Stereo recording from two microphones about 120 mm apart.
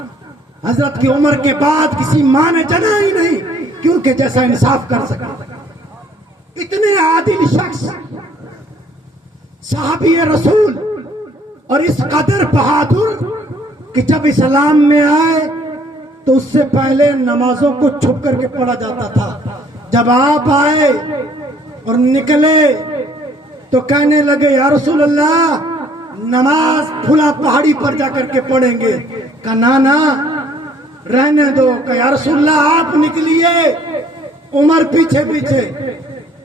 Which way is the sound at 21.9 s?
30° right (ahead or behind).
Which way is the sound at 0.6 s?
35° right (ahead or behind).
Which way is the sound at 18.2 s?
30° right (ahead or behind).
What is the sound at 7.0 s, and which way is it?
A man's voice, 30° right (ahead or behind).